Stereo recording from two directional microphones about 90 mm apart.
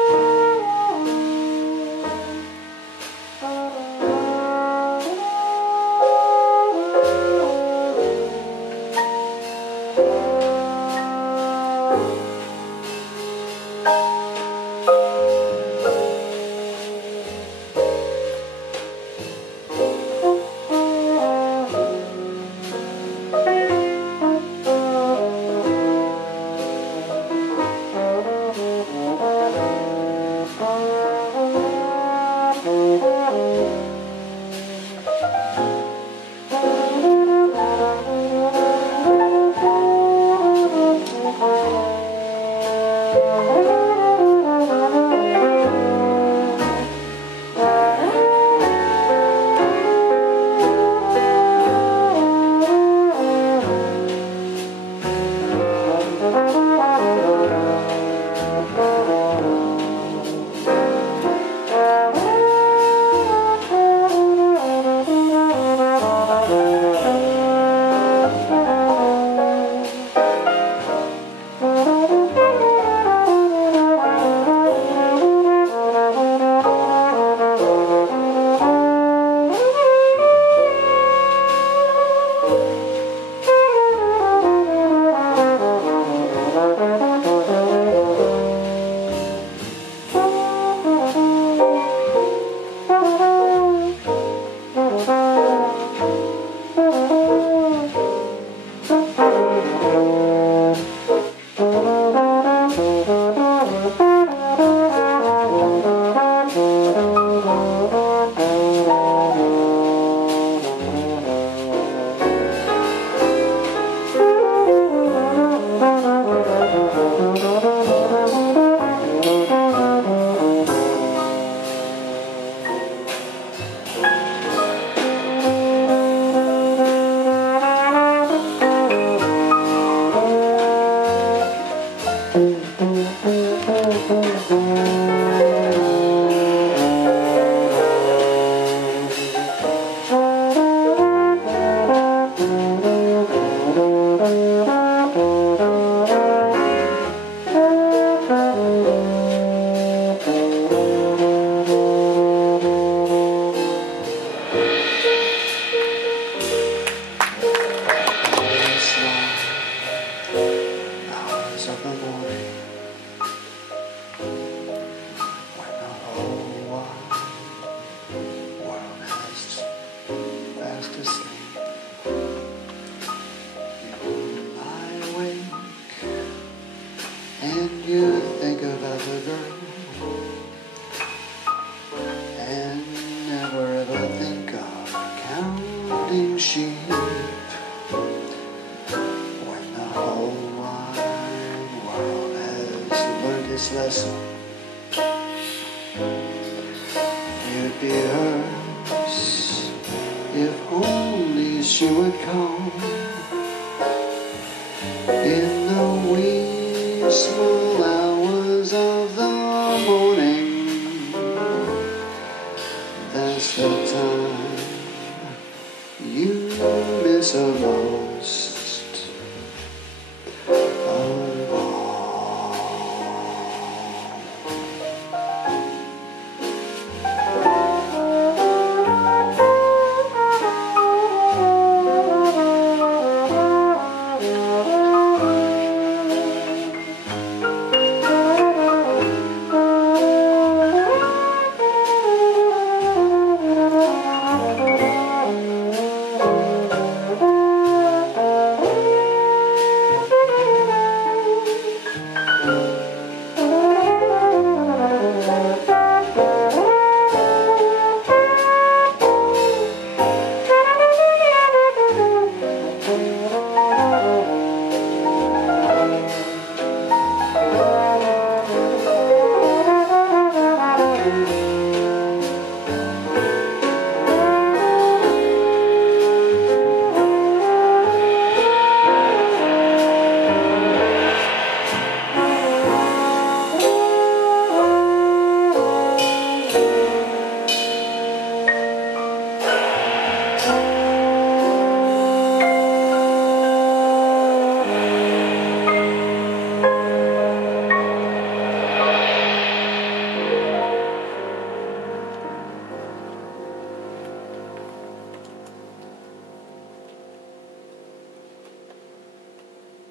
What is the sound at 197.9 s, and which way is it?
Music, 20° left (ahead or behind).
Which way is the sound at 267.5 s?
40° left (ahead or behind).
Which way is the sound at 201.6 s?
15° left (ahead or behind).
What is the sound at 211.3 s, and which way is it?
Music, 25° left (ahead or behind).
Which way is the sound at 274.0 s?
25° left (ahead or behind).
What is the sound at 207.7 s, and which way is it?
Music, 15° left (ahead or behind).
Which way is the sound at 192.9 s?
15° left (ahead or behind).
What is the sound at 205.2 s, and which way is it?
Music, 15° left (ahead or behind).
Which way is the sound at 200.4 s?
15° left (ahead or behind).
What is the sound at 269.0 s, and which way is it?
Brass instrument, 35° left (ahead or behind).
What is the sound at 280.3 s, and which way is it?
Music, 25° left (ahead or behind).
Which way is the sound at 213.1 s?
15° left (ahead or behind).